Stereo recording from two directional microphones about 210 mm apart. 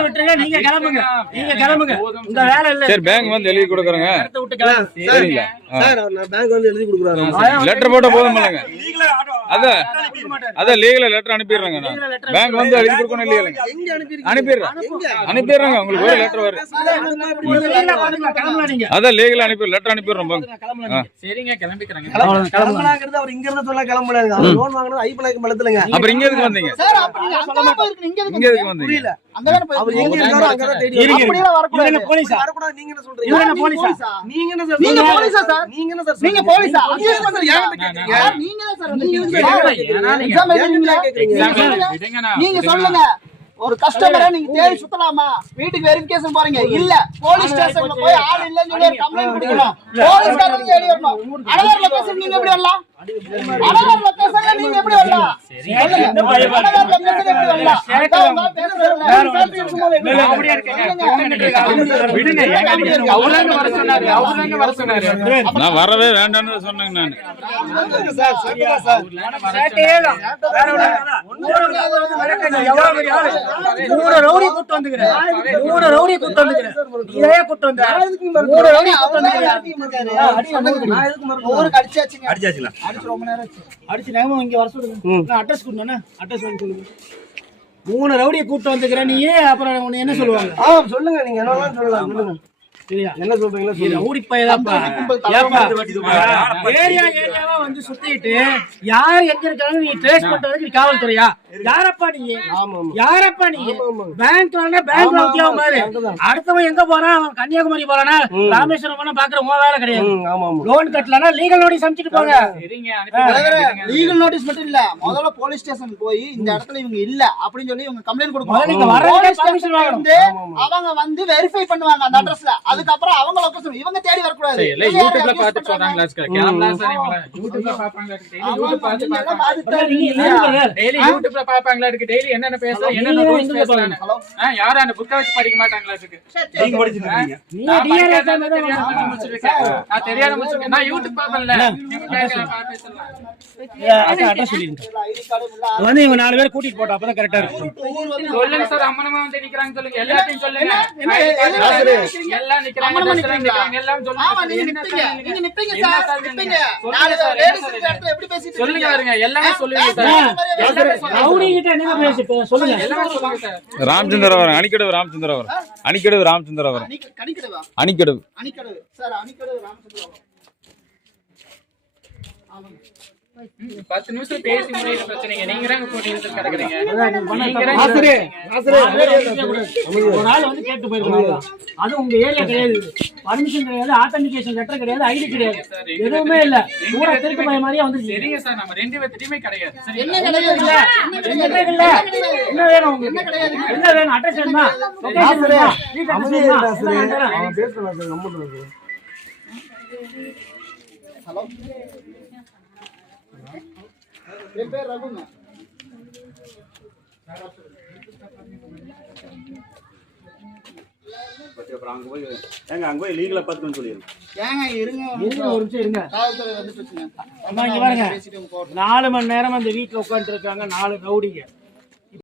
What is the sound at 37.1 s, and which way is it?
A man's voice, 5° right (ahead or behind).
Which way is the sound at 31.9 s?
30° right (ahead or behind).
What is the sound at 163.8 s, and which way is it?
A man's voice, 15° left (ahead or behind).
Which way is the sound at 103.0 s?
30° right (ahead or behind).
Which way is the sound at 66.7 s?
35° left (ahead or behind).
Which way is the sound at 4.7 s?
55° right (ahead or behind).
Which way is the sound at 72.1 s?
Centre (ahead or behind).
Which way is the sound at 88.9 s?
15° right (ahead or behind).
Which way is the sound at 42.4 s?
10° right (ahead or behind).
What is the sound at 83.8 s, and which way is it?
Speech, 30° right (ahead or behind).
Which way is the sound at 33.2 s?
5° right (ahead or behind).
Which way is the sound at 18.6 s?
Centre (ahead or behind).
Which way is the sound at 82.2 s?
10° right (ahead or behind).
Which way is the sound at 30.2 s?
55° left (ahead or behind).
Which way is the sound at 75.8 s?
Centre (ahead or behind).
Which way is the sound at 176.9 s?
15° left (ahead or behind).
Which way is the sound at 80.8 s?
30° right (ahead or behind).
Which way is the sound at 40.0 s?
10° left (ahead or behind).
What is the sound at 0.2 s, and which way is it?
Speech, 45° left (ahead or behind).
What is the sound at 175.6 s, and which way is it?
Speech, 30° left (ahead or behind).